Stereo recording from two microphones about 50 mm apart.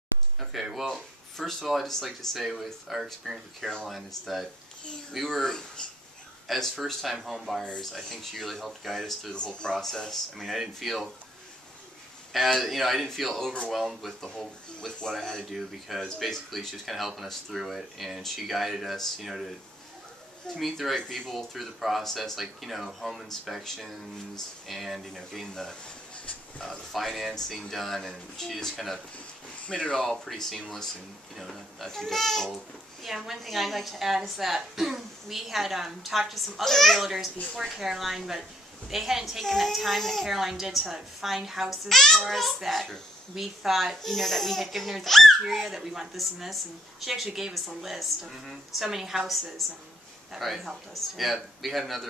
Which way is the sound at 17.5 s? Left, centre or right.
Centre.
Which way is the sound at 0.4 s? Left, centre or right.
Centre.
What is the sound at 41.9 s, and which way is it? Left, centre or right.
A child's voice, centre.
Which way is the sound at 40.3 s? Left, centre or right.
Centre.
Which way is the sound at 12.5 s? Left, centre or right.
Centre.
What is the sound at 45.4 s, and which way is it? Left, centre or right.
A woman's voice, centre.